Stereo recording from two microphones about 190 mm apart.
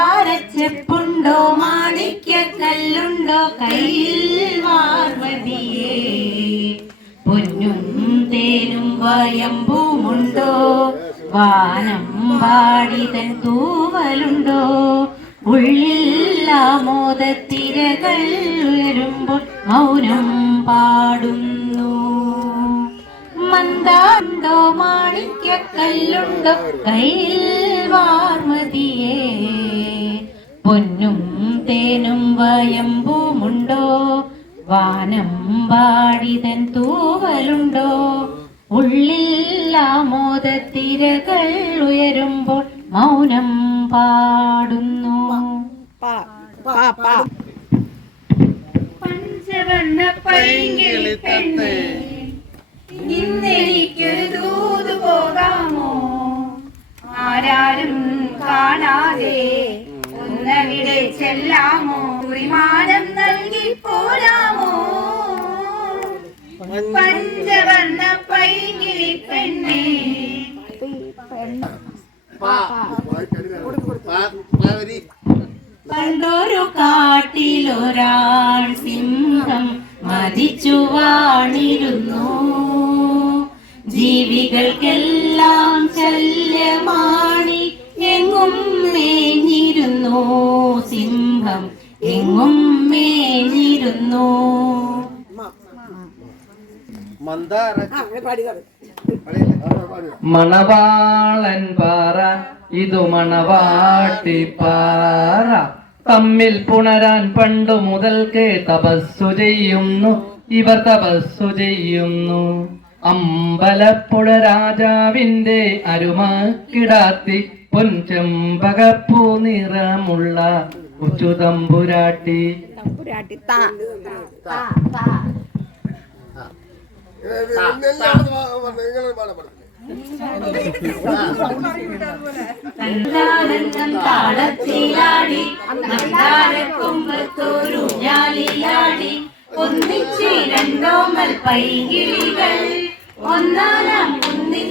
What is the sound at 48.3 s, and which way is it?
Clip-clop, 65° right (ahead or behind).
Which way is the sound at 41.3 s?
20° left (ahead or behind).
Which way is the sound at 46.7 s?
55° left (ahead or behind).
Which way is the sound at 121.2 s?
55° right (ahead or behind).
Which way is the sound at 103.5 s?
55° right (ahead or behind).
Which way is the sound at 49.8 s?
65° right (ahead or behind).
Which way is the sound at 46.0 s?
40° left (ahead or behind).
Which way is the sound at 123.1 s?
50° right (ahead or behind).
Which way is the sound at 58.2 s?
Centre (ahead or behind).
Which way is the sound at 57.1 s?
Centre (ahead or behind).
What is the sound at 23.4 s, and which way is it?
Music, 25° left (ahead or behind).